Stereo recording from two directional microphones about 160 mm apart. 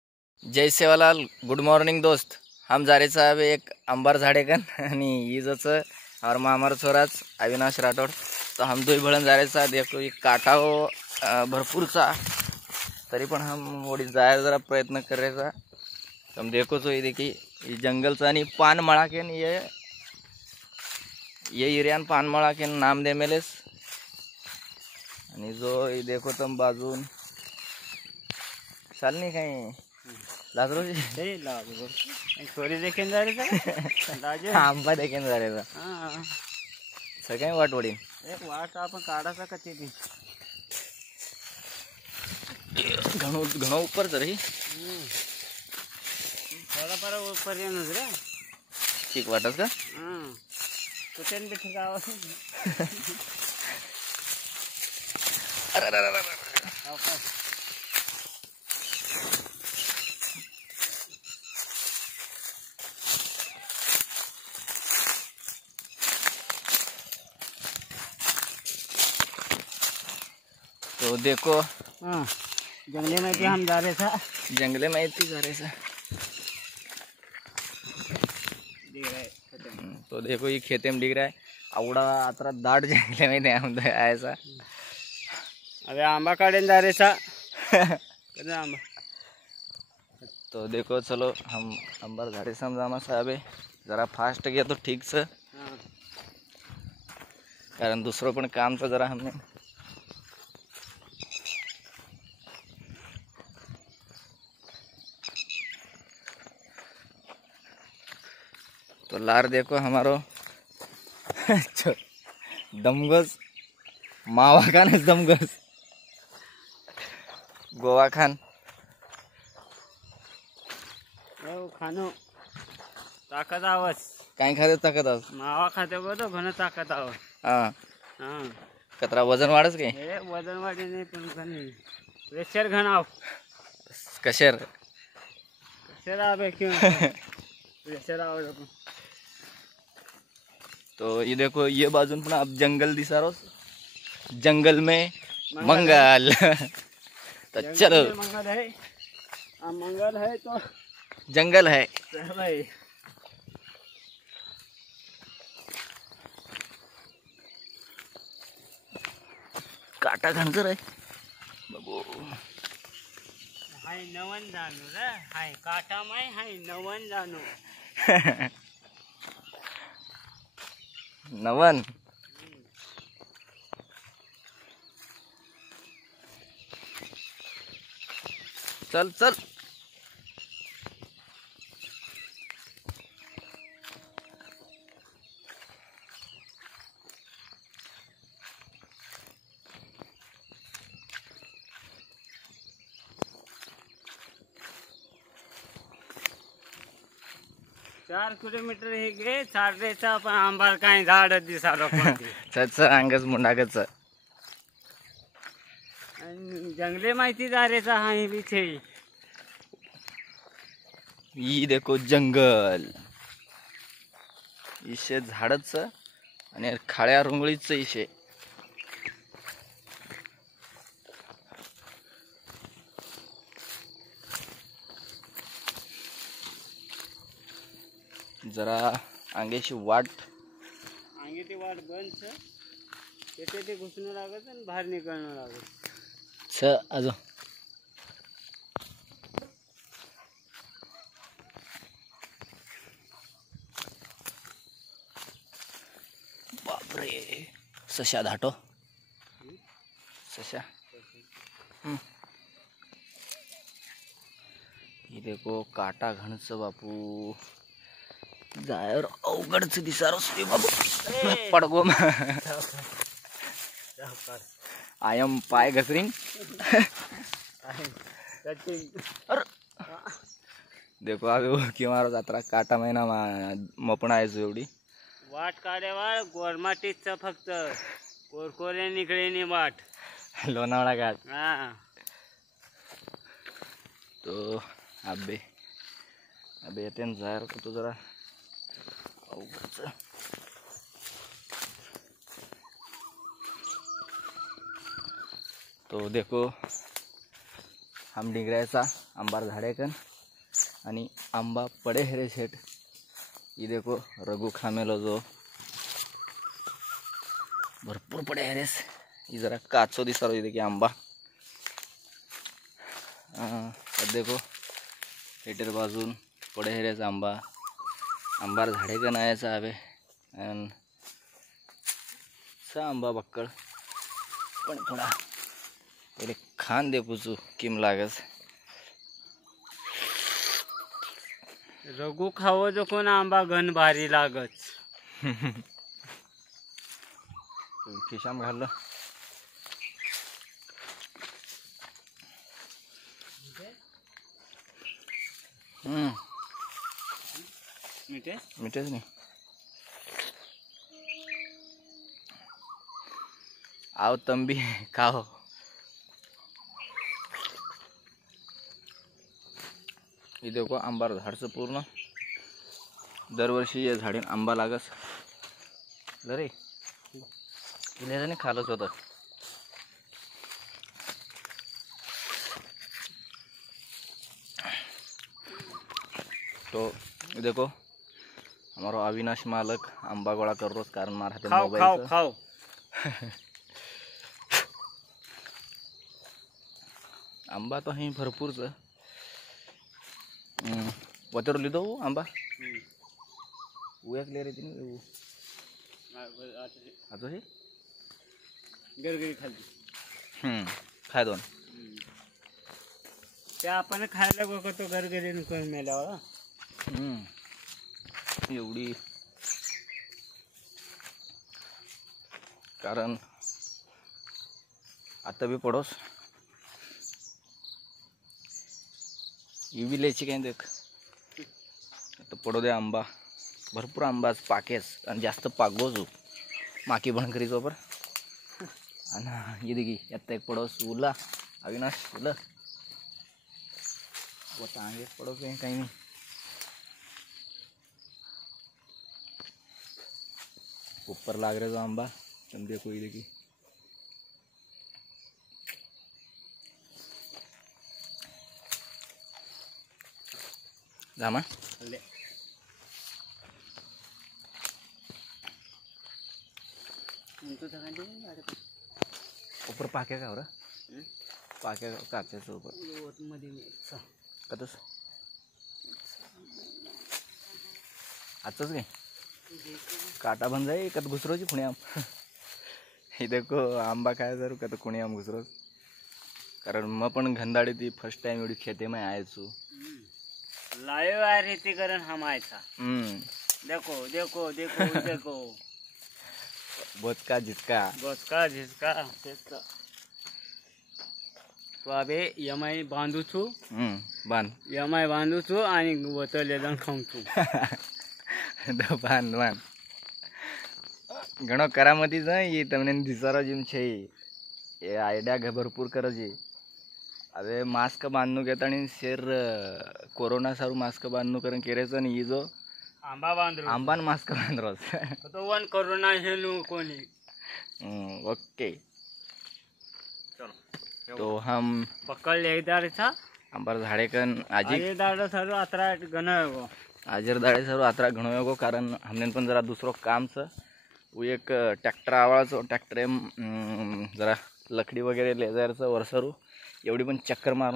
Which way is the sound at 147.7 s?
5° right (ahead or behind).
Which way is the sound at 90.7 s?
Centre (ahead or behind).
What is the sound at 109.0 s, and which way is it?
Speech, centre (ahead or behind).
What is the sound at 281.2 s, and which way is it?
Speech, 20° right (ahead or behind).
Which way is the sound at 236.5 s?
45° right (ahead or behind).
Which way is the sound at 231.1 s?
40° left (ahead or behind).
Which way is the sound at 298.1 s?
15° left (ahead or behind).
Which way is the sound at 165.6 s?
35° right (ahead or behind).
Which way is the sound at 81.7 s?
25° left (ahead or behind).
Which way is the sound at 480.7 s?
20° right (ahead or behind).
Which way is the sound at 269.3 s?
15° right (ahead or behind).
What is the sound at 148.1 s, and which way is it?
Speech, 25° left (ahead or behind).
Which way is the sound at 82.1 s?
35° left (ahead or behind).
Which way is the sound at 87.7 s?
5° left (ahead or behind).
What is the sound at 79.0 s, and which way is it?
Speech, 25° left (ahead or behind).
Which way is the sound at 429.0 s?
20° left (ahead or behind).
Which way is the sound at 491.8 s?
5° right (ahead or behind).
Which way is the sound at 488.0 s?
Centre (ahead or behind).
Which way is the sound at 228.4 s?
30° right (ahead or behind).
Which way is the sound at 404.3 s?
45° right (ahead or behind).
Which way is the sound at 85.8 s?
5° right (ahead or behind).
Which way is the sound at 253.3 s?
90° right.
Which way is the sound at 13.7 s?
15° left (ahead or behind).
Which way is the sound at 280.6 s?
5° right (ahead or behind).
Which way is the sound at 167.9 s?
15° left (ahead or behind).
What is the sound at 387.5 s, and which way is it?
Speech, 10° left (ahead or behind).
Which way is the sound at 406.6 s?
20° left (ahead or behind).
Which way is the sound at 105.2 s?
75° right (ahead or behind).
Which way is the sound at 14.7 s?
5° left (ahead or behind).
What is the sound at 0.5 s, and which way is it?
Speech, centre (ahead or behind).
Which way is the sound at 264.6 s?
20° left (ahead or behind).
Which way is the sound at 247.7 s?
5° right (ahead or behind).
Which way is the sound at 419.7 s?
20° right (ahead or behind).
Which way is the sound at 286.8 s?
Centre (ahead or behind).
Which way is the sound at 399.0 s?
30° left (ahead or behind).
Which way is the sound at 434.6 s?
45° left (ahead or behind).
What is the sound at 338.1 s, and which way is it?
Speech, 5° left (ahead or behind).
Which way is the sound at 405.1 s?
75° right (ahead or behind).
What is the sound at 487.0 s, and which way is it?
Speech, 20° left (ahead or behind).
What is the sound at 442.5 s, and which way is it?
Speech, 55° left (ahead or behind).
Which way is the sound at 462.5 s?
20° left (ahead or behind).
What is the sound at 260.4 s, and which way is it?
Speech, 20° left (ahead or behind).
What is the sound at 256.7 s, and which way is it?
Speech, 25° left (ahead or behind).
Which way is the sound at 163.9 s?
10° left (ahead or behind).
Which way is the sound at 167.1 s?
20° left (ahead or behind).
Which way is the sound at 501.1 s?
5° left (ahead or behind).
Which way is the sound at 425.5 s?
5° left (ahead or behind).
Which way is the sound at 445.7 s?
60° left (ahead or behind).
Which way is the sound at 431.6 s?
25° left (ahead or behind).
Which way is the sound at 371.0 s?
10° left (ahead or behind).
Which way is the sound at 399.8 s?
10° left (ahead or behind).